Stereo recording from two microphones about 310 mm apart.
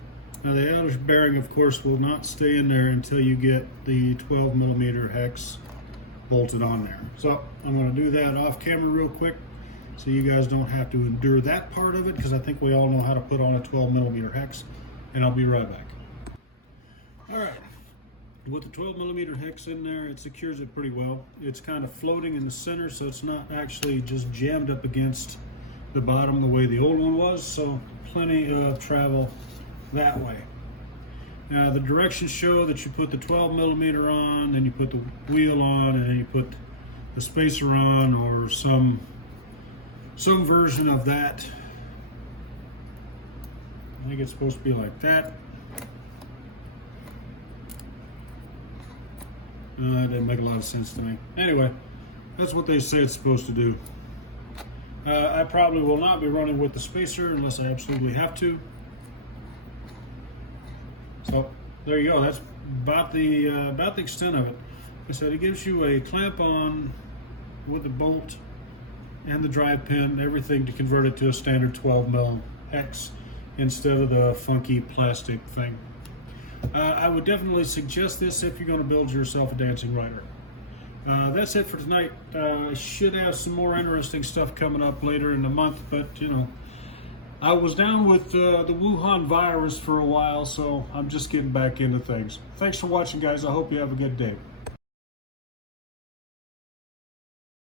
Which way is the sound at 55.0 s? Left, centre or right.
Left.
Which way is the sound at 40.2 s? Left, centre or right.
Left.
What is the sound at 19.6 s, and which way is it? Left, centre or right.
Speech, left.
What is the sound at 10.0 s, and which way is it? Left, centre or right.
Speech, left.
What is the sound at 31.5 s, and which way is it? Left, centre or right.
Speech, left.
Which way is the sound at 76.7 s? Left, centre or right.
Left.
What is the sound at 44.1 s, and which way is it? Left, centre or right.
Speech, left.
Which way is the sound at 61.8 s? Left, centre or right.
Left.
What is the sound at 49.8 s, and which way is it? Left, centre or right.
Speech, left.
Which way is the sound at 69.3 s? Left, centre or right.
Left.